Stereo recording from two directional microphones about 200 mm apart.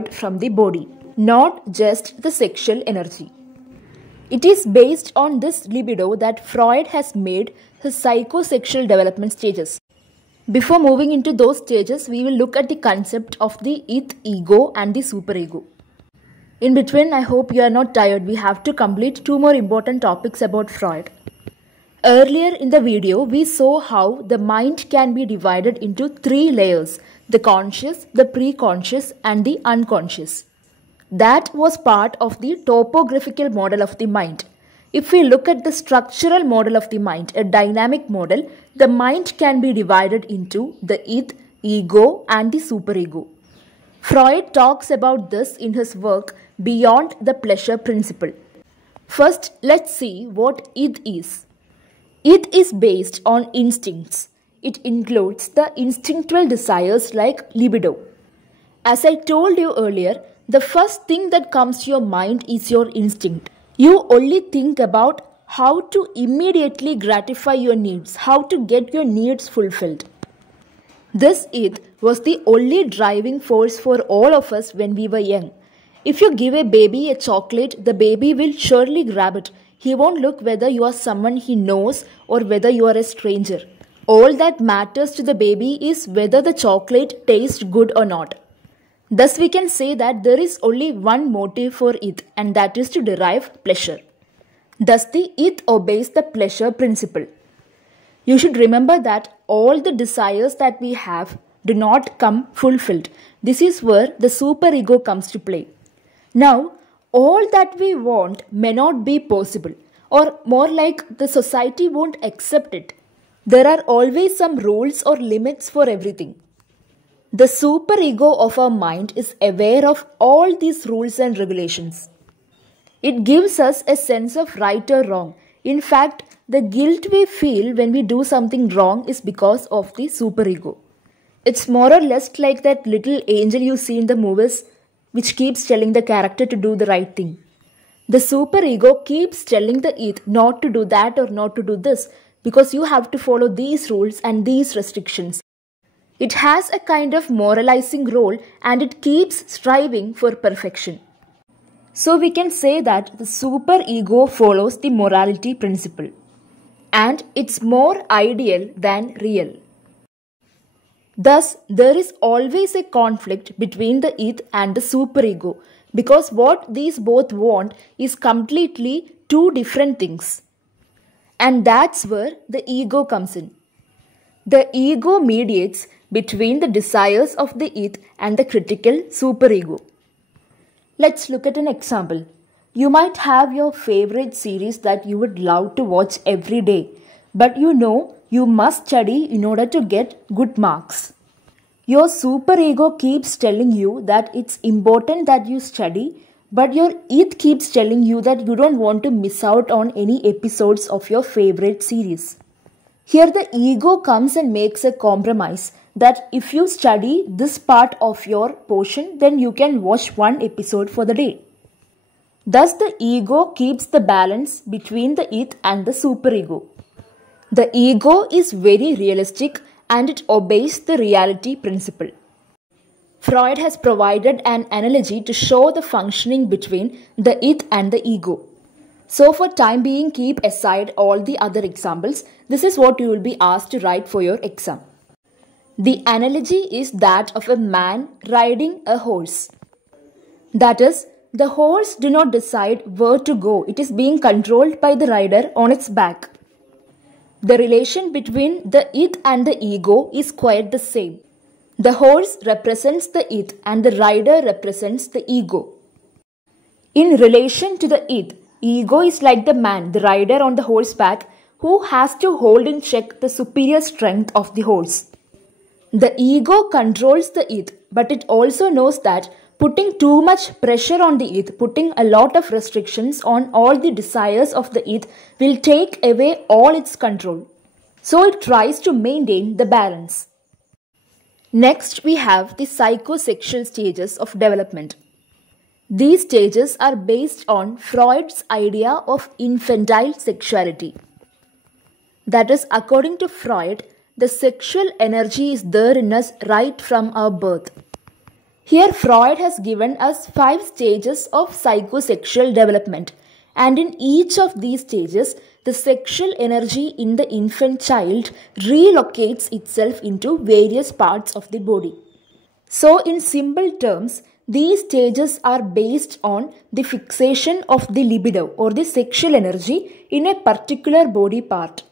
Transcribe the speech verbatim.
from the body, not just the sexual energy. It is based on this libido that Freud has made his psychosexual development stages. Before moving into those stages, we will look at the concept of the id, ego and the superego. In between, I hope you are not tired. We have to complete two more important topics about Freud. Earlier in the video, we saw how the mind can be divided into three layers: the conscious, the preconscious and the unconscious. That was part of the topographical model of the mind. If we look at the structural model of the mind, a dynamic model, the mind can be divided into the id, ego and the superego. Freud talks about this in his work Beyond the Pleasure Principle. First, let's see what id is. Id is based on instincts. It includes the instinctual desires like libido. As I told you earlier, the first thing that comes to your mind is your instinct. You only think about how to immediately gratify your needs, how to get your needs fulfilled. This id was the only driving force for all of us when we were young. If you give a baby a chocolate, the baby will surely grab it. He won't look whether you are someone he knows or whether you are a stranger. All that matters to the baby is whether the chocolate tastes good or not. Thus we can say that there is only one motive for id, and that is to derive pleasure. Thus the id obeys the pleasure principle. You should remember that all the desires that we have do not come fulfilled. This is where the superego comes to play. Now, all that we want may not be possible, or more like the society won't accept it. There are always some rules or limits for everything. The superego of our mind is aware of all these rules and regulations. It gives us a sense of right or wrong. In fact, the guilt we feel when we do something wrong is because of the superego. It's more or less like that little angel you see in the movies, which keeps telling the character to do the right thing. The superego keeps telling the id not to do that or not to do this, because you have to follow these rules and these restrictions. It has a kind of moralizing role and it keeps striving for perfection. So we can say that the superego follows the morality principle. And it's more ideal than real. Thus, there is always a conflict between the id and the superego, because what these both want is completely two different things. And that's where the ego comes in. The ego mediates between the desires of the id and the critical superego. Let's look at an example. You might have your favorite series that you would love to watch every day, but you know you must study in order to get good marks. Your superego keeps telling you that it's important that you study, but your id keeps telling you that you don't want to miss out on any episodes of your favorite series. Here the ego comes and makes a compromise that if you study this part of your portion, then you can watch one episode for the day. Thus the ego keeps the balance between the id and the superego. The ego is very realistic and it obeys the reality principle. Freud has provided an analogy to show the functioning between the id and the ego. So for time being, keep aside all the other examples. This is what you will be asked to write for your exam. The analogy is that of a man riding a horse. That is, the horse do not decide where to go. It is being controlled by the rider on its back. The relation between the id and the ego is quite the same. The horse represents the id and the rider represents the ego. In relation to the id, ego is like the man, the rider on the horseback, who has to hold in check the superior strength of the horse. The ego controls the id, but it also knows that putting too much pressure on the id, putting a lot of restrictions on all the desires of the id, will take away all its control. So it tries to maintain the balance. Next, we have the psychosexual stages of development. These stages are based on Freud's idea of infantile sexuality. That is, according to Freud, the sexual energy is there in us right from our birth. Here Freud has given us five stages of psychosexual development, and in each of these stages, the sexual energy in the infant child relocates itself into various parts of the body. So in simple terms, these stages are based on the fixation of the libido or the sexual energy in a particular body part.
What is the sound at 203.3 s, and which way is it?
Speech, 45° right (ahead or behind).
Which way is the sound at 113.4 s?
50° right (ahead or behind).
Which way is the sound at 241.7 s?
60° right (ahead or behind).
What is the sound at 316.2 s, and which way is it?
Speech, 20° right (ahead or behind).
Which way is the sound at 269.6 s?
20° right (ahead or behind).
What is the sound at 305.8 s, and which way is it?
A woman's voice, 85° right.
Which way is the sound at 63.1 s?
65° right (ahead or behind).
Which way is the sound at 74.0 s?
25° right (ahead or behind).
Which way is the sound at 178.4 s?
70° right (ahead or behind).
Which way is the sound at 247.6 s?
55° right (ahead or behind).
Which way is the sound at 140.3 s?
25° right (ahead or behind).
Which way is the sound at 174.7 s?
50° right (ahead or behind).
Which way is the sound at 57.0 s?
65° right (ahead or behind).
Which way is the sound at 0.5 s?
5° right (ahead or behind).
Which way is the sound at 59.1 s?
80° right.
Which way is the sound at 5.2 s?
60° right (ahead or behind).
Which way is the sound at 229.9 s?
50° right (ahead or behind).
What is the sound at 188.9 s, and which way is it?
A woman's voice, 35° right (ahead or behind).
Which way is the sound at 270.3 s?
55° right (ahead or behind).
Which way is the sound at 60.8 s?
90° right.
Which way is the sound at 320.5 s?
60° right (ahead or behind).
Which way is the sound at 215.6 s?
5° right (ahead or behind).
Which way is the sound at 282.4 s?
75° right (ahead or behind).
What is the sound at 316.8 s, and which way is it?
A woman's voice, 60° right (ahead or behind).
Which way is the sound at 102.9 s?
75° right (ahead or behind).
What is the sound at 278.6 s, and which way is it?
A woman's voice, 55° right (ahead or behind).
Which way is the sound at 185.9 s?
15° right (ahead or behind).